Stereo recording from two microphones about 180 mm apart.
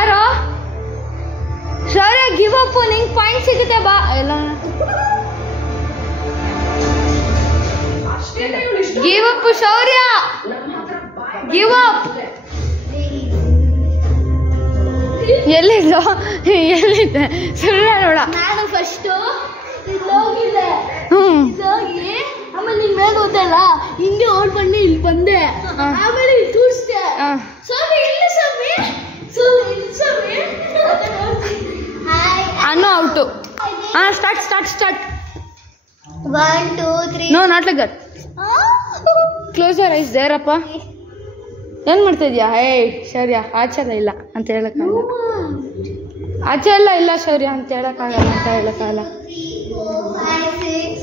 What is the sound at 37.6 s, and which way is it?
A woman's voice, 5° left (ahead or behind).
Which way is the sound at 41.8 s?
25° right (ahead or behind).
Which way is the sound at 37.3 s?
10° right (ahead or behind).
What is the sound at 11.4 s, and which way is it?
A woman's voice, 5° left (ahead or behind).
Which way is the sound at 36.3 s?
5° right (ahead or behind).